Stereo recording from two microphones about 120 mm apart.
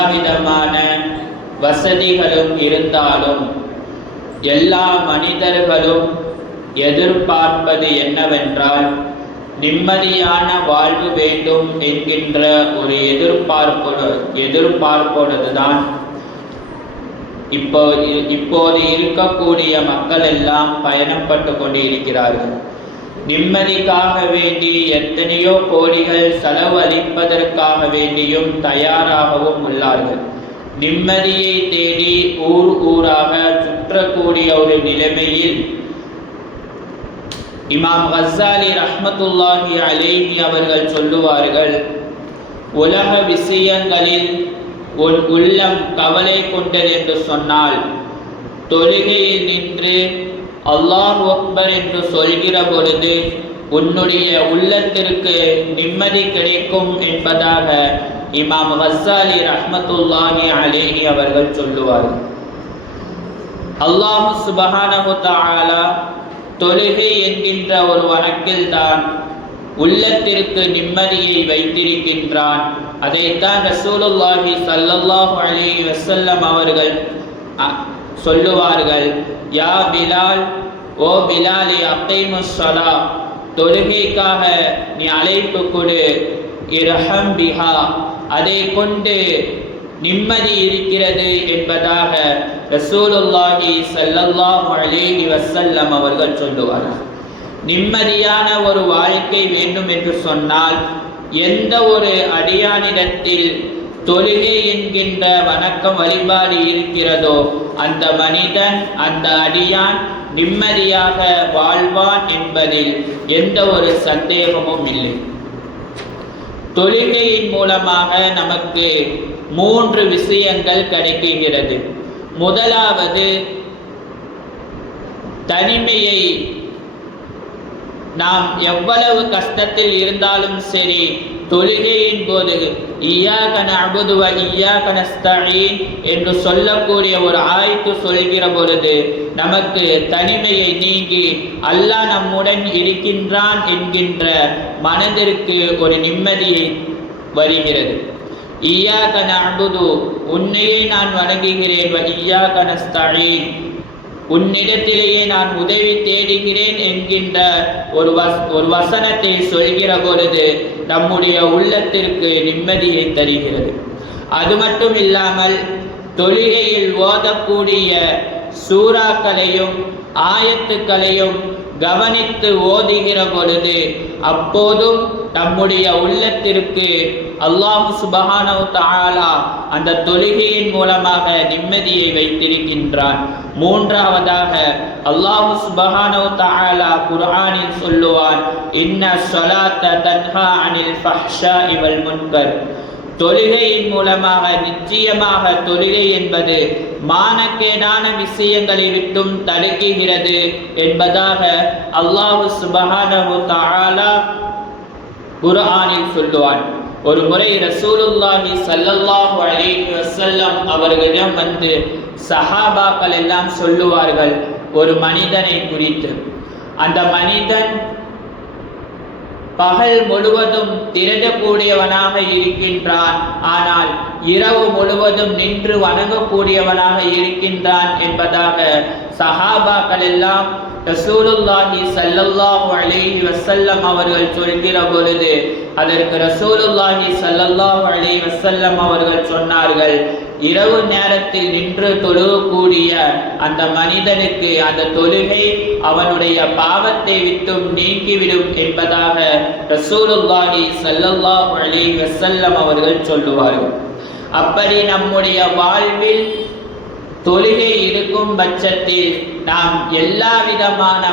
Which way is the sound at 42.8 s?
40° left (ahead or behind).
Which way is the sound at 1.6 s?
40° left (ahead or behind).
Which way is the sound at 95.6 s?
40° left (ahead or behind).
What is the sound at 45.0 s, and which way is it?
A man's voice, 45° left (ahead or behind).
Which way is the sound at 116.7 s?
40° left (ahead or behind).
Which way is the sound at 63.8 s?
40° left (ahead or behind).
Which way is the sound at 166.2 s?
40° left (ahead or behind).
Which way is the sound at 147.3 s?
40° left (ahead or behind).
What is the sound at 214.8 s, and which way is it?
Speech, 35° left (ahead or behind).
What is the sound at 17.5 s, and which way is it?
A man's voice, 35° left (ahead or behind).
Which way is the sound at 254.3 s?
40° left (ahead or behind).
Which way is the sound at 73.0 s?
40° left (ahead or behind).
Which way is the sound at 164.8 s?
40° left (ahead or behind).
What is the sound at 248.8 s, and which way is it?
A man's voice, 40° left (ahead or behind).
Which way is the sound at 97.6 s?
40° left (ahead or behind).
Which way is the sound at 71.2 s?
40° left (ahead or behind).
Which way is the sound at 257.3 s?
35° left (ahead or behind).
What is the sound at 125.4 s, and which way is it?
A man's voice, 40° left (ahead or behind).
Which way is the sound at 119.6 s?
40° left (ahead or behind).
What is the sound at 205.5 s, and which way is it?
Speech, 40° left (ahead or behind).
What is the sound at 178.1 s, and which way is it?
A man's voice, 40° left (ahead or behind).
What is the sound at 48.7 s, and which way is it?
A man's voice, 45° left (ahead or behind).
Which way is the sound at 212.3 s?
40° left (ahead or behind).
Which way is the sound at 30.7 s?
35° left (ahead or behind).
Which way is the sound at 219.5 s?
35° left (ahead or behind).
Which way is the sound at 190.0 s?
40° left (ahead or behind).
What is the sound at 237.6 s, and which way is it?
A man's voice, 45° left (ahead or behind).